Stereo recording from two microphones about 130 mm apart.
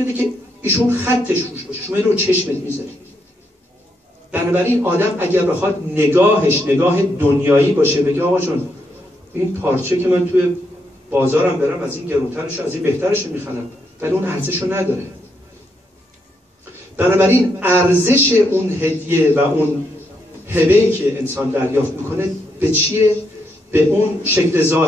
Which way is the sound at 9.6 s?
20° right (ahead or behind).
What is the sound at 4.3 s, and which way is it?
A man's voice, 15° right (ahead or behind).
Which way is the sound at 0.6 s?
15° right (ahead or behind).